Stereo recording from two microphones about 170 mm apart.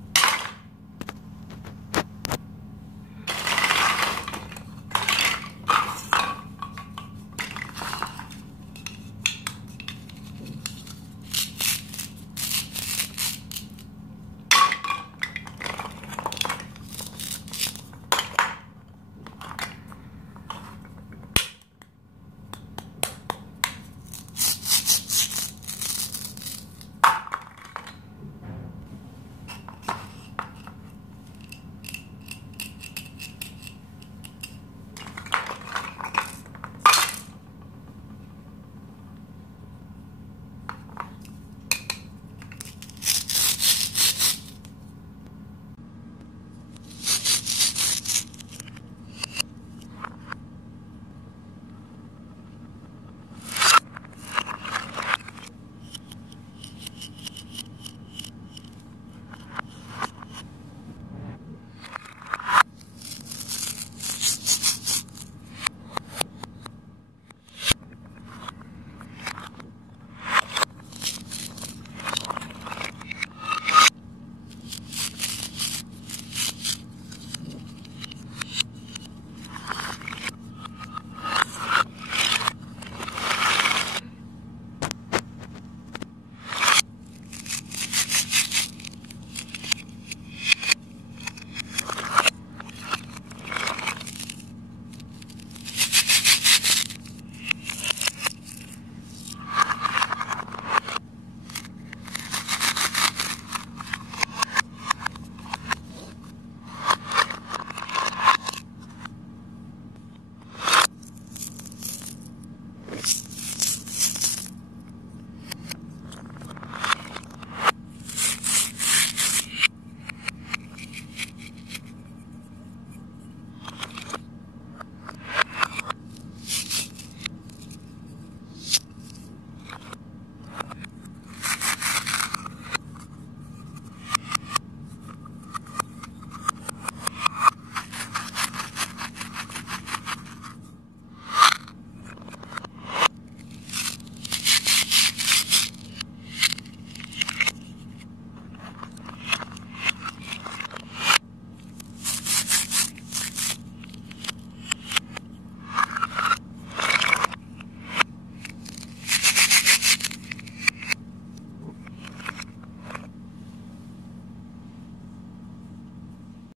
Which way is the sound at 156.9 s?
Centre (ahead or behind).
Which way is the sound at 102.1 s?
5° right (ahead or behind).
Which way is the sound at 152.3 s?
Centre (ahead or behind).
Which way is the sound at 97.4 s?
10° right (ahead or behind).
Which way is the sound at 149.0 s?
15° right (ahead or behind).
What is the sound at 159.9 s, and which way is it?
Rub, centre (ahead or behind).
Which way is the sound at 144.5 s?
5° right (ahead or behind).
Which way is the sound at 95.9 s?
5° right (ahead or behind).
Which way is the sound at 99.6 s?
20° right (ahead or behind).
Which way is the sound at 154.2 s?
Centre (ahead or behind).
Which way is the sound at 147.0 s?
15° right (ahead or behind).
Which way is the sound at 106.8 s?
20° right (ahead or behind).